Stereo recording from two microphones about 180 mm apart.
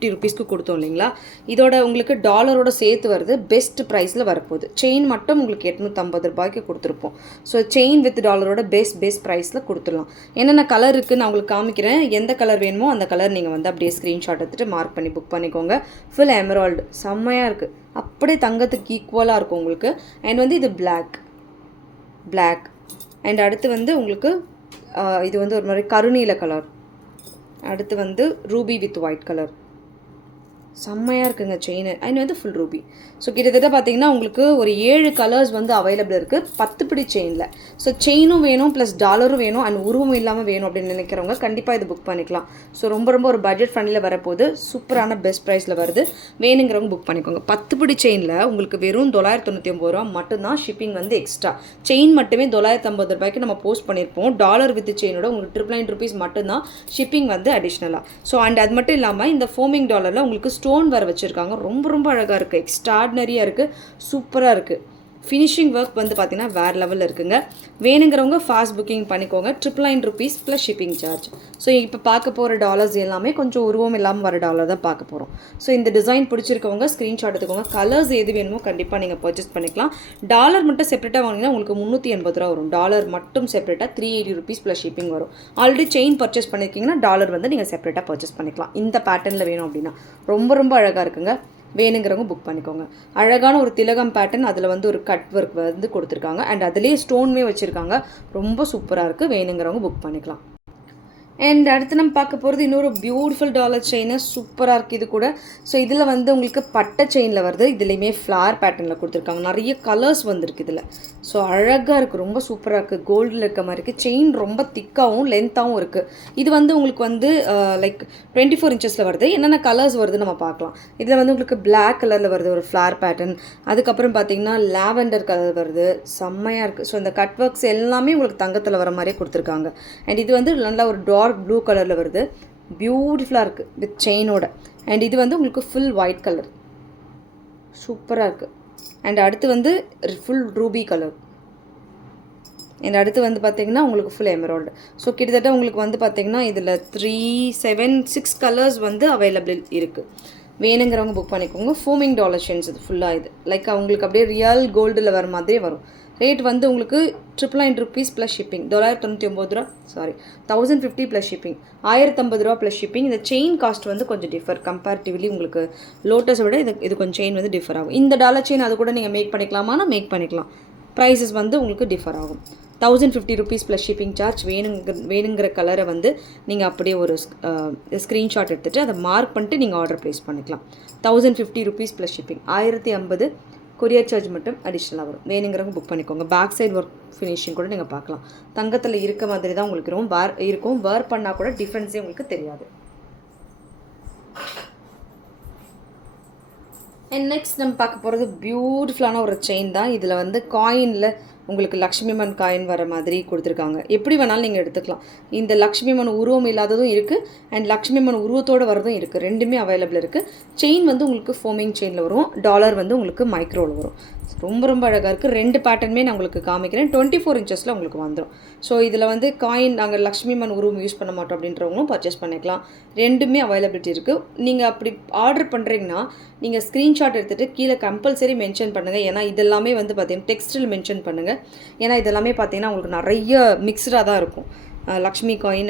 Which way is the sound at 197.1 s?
20° right (ahead or behind).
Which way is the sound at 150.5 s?
25° right (ahead or behind).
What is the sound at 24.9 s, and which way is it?
A woman's voice, 15° right (ahead or behind).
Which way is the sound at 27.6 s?
30° right (ahead or behind).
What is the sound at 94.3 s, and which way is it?
Speech, 25° right (ahead or behind).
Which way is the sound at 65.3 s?
35° right (ahead or behind).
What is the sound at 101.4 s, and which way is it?
Speech, 15° right (ahead or behind).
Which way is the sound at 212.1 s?
15° right (ahead or behind).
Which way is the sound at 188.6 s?
15° right (ahead or behind).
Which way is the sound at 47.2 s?
55° right (ahead or behind).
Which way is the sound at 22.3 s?
15° right (ahead or behind).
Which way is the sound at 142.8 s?
25° right (ahead or behind).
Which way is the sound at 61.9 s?
45° right (ahead or behind).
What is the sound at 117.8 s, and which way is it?
A woman's voice, 35° right (ahead or behind).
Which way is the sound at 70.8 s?
30° right (ahead or behind).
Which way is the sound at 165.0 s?
25° right (ahead or behind).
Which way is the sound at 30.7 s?
20° right (ahead or behind).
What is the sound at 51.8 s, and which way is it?
Speech, 40° right (ahead or behind).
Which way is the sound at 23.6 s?
40° right (ahead or behind).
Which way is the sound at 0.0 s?
35° right (ahead or behind).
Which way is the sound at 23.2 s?
30° right (ahead or behind).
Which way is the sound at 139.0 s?
30° right (ahead or behind).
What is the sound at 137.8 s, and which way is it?
A woman's voice, 15° right (ahead or behind).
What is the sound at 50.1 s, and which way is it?
A woman's voice, 15° right (ahead or behind).